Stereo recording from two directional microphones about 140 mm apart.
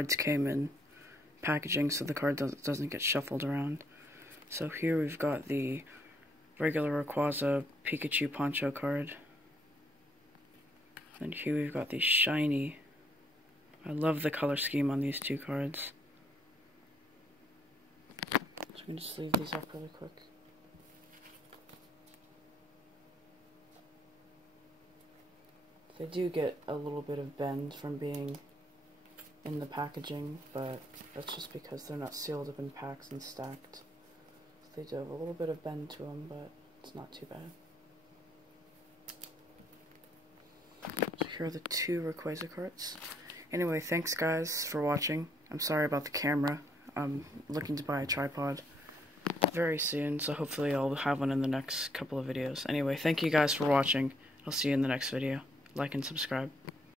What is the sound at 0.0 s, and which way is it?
Speech, 20° right (ahead or behind).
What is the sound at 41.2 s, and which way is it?
Speech, 30° right (ahead or behind).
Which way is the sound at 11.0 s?
10° right (ahead or behind).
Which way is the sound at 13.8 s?
10° right (ahead or behind).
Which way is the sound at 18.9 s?
40° right (ahead or behind).